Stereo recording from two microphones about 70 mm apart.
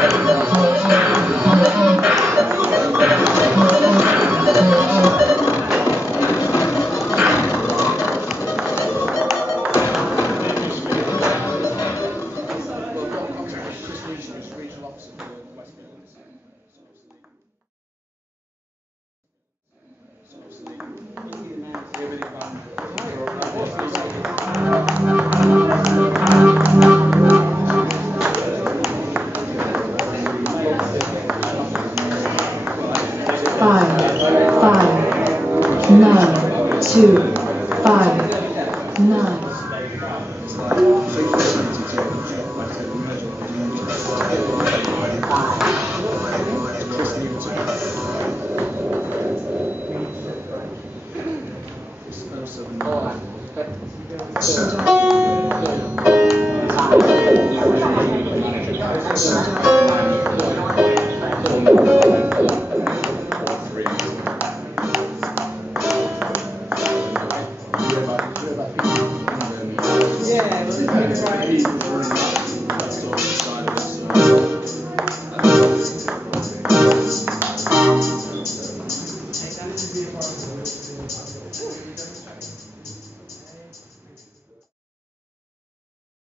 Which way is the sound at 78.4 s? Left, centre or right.
Right.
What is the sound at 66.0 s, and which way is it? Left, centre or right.
Music, right.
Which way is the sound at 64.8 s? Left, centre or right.
Right.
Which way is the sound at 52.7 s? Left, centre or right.
Right.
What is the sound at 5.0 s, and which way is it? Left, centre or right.
Music, right.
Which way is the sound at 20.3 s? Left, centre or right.
Right.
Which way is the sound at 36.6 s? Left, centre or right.
Right.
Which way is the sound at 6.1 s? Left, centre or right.
Right.